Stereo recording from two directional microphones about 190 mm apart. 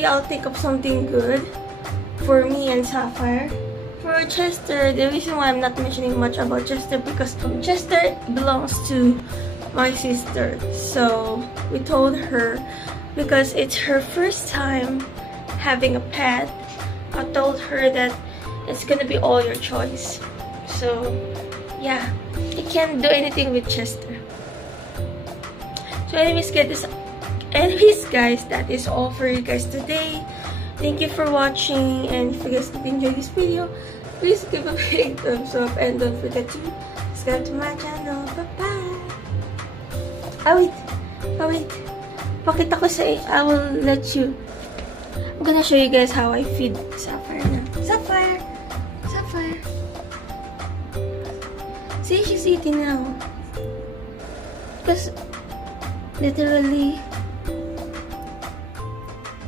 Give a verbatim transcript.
I'll think of something good for me and Sapphire. For Chester, the reason why I'm not mentioning much about Chester because Chester belongs to my sister. So we told her because it's her first time having a pet. I told her that it's gonna be all your choice. So yeah, you can't do anything with Chester. So anyways, get this. Anyways, guys, that is all for you guys today. Thank you for watching, and if you guys did enjoy this video, please give a big thumbs up and don't forget to subscribe to my channel. Bye bye. Ah wait, ah wait. Pakita ko sa I will let you. I'm gonna show you guys how I feed Sapphire now. Sapphire, Sapphire. See, she's eating now. Because literally.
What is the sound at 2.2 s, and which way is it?
A woman's voice, 10° right (ahead or behind).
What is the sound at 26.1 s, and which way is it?
A woman's voice, 10° right (ahead or behind).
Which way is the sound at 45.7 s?
40° right (ahead or behind).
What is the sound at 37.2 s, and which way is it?
A woman's voice, 15° right (ahead or behind).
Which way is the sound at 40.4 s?
15° right (ahead or behind).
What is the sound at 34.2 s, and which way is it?
A woman's voice, 15° right (ahead or behind).